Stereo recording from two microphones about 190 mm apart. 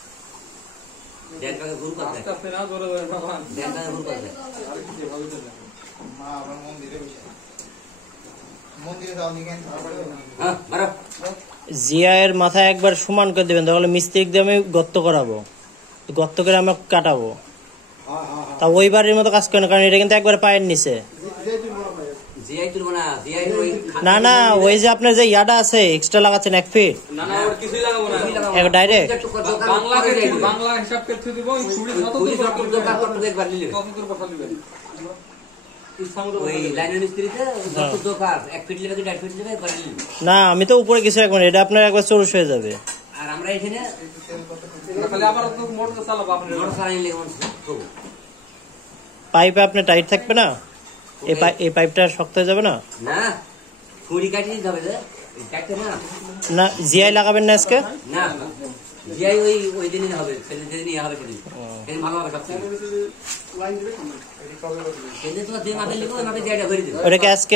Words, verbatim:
ব্যাংকাকে ভুল করতে আস্তে না ধরে ধরে না ব্যাংকাকে ভুল করতে আর কিছু ভাবে তো না মা আবার মন্দিরে বসে মন্দিরে যাও নি কেন হ্যাঁ মারো জিয়ায়ের মাথা একবার সমান করে দিবেন তাহলে মিস্ত্রি দিয়ে আমি গর্ত করাবো গর্ত করে আমি কাটাবো হ্যাঁ হ্যাঁ তা ওইবারের মতো কাজ করে না কারণ এটা কিন্তু একবার পায়ের নিচে জিয়াই তুলব না জিয়াই ওই না না ওই যে আপনার যে ইয়াটা আছে এক্সট্রা লাগাচ্ছেন এক ফিট না না আর কিছুই লাগাবো না এক ডাইরেক্ট বাংলা কে বাংলা হিসাব করতে দিব ওই ছুরি যত দূর দরকার করতে একবার নিলে কত দূর কথা দিবেন ওই লাইনের মিস্ত্রিতে যত দরকার এক ফিট লেগে দেড় ফিট লেগে একবার নিলে না আমি তো উপরে কিছু রাখব না এটা আপনার একবার চৌরস হয়ে যাবে আর আমরা এখানে খালি আবার তো মোটর চালাবো আপনি মোটর চালাইলে কেমন তো পাইপ আপনি টাইট থাকবে না এই এই পাইপটা শক্ত হয়ে যাবে না না ছুরি কাটিয়ে দিতে হবে এই কাটতে না না জিআই লাগাবেন না আজকে না জিআই ওই ওই দিনই হবে সেদিন দিনই হবে সেদিন এই ভালো হবে সব লাইন দিবে এটা কবে করবে সেদিন তো দিন মাথায় লিখো না জিআইটা ভরে দিবে ওটা কি আজকে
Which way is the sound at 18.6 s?
40° right (ahead or behind).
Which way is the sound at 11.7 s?
35° right (ahead or behind).